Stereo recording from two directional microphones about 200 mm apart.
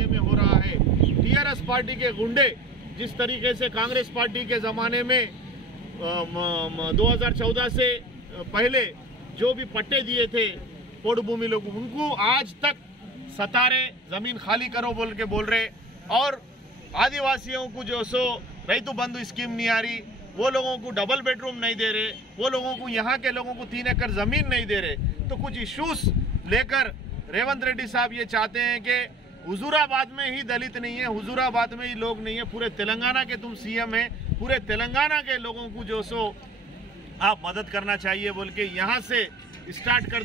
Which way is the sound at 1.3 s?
25° right (ahead or behind).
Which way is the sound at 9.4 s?
20° right (ahead or behind).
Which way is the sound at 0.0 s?
25° right (ahead or behind).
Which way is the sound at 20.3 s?
Centre (ahead or behind).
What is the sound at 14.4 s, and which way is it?
A man's voice, centre (ahead or behind).